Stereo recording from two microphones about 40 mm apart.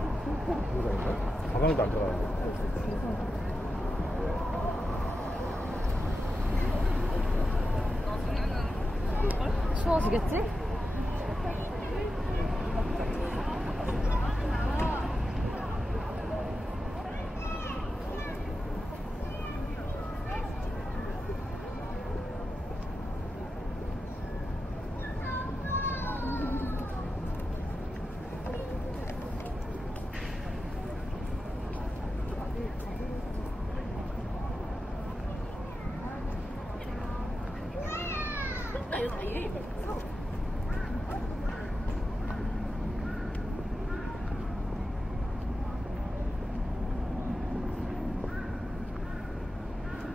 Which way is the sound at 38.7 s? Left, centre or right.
Left.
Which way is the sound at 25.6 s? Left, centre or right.
Left.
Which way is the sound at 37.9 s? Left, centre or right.
Left.